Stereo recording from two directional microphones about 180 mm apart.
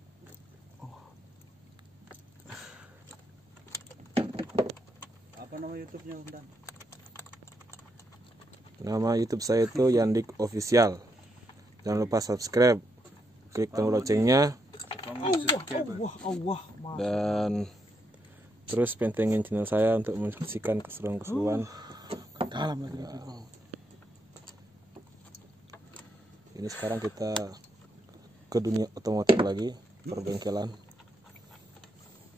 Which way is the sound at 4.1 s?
30° right (ahead or behind).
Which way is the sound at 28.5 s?
20° right (ahead or behind).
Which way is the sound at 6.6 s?
15° left (ahead or behind).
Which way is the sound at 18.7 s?
10° right (ahead or behind).